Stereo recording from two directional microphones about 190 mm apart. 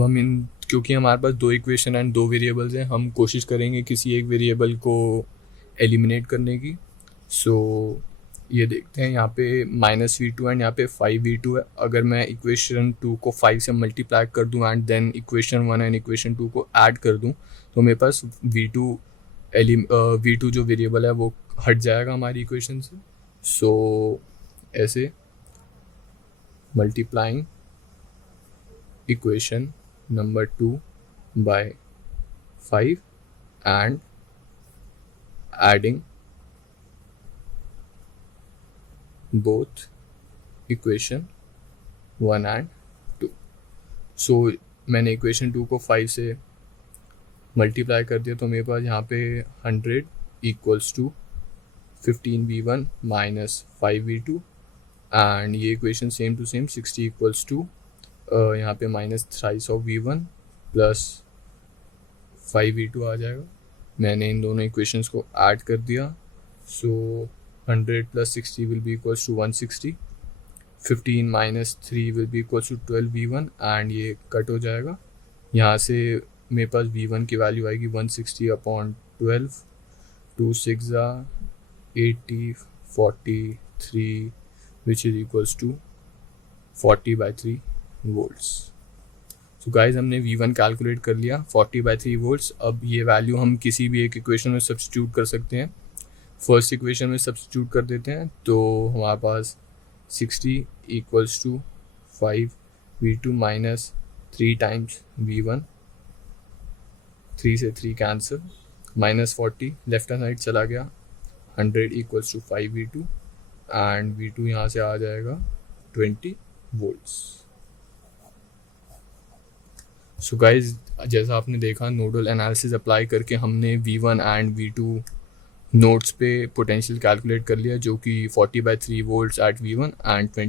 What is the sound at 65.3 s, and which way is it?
Speech, 55° left (ahead or behind).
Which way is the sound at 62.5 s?
60° left (ahead or behind).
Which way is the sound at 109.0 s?
55° left (ahead or behind).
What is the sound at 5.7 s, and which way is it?
Speech, 60° left (ahead or behind).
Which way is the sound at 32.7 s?
55° left (ahead or behind).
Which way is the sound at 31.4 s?
55° left (ahead or behind).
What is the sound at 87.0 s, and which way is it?
Speech, 60° left (ahead or behind).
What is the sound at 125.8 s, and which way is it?
Speech, 60° left (ahead or behind).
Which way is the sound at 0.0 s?
60° left (ahead or behind).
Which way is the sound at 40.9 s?
55° left (ahead or behind).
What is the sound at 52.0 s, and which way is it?
Speech, 55° left (ahead or behind).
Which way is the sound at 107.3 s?
50° left (ahead or behind).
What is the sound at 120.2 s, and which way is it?
Speech, 60° left (ahead or behind).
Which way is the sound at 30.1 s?
55° left (ahead or behind).